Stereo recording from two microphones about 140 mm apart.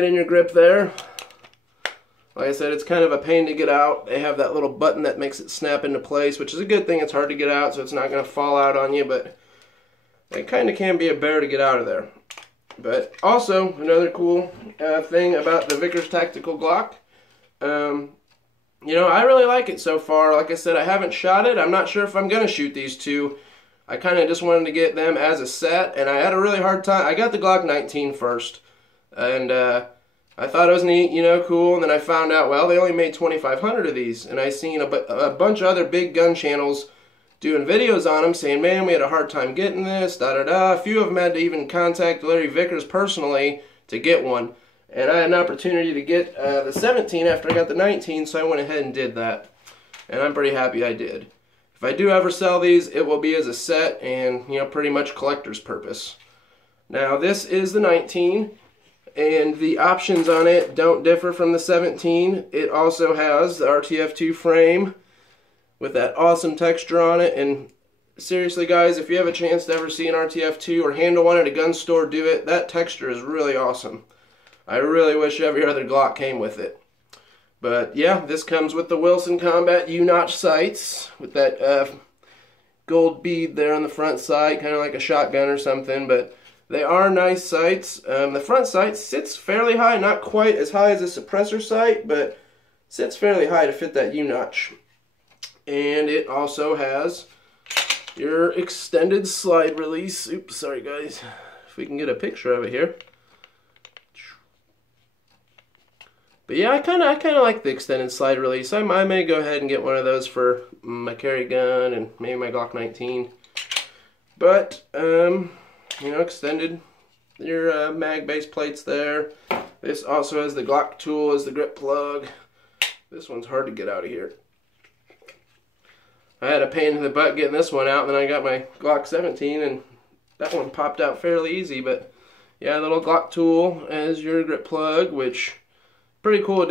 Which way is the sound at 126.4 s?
5° right (ahead or behind).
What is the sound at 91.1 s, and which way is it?
Speech, centre (ahead or behind).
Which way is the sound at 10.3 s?
Centre (ahead or behind).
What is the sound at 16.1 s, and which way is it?
Speech, 10° right (ahead or behind).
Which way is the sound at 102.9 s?
30° left (ahead or behind).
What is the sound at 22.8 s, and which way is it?
Speech, centre (ahead or behind).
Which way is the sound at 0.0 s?
10° left (ahead or behind).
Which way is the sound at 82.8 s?
5° right (ahead or behind).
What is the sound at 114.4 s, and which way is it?
Speech, 5° right (ahead or behind).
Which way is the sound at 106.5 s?
Centre (ahead or behind).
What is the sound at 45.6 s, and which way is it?
Speech, 5° left (ahead or behind).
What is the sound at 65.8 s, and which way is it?
Speech, centre (ahead or behind).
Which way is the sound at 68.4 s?
5° right (ahead or behind).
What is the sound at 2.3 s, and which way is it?
Speech, centre (ahead or behind).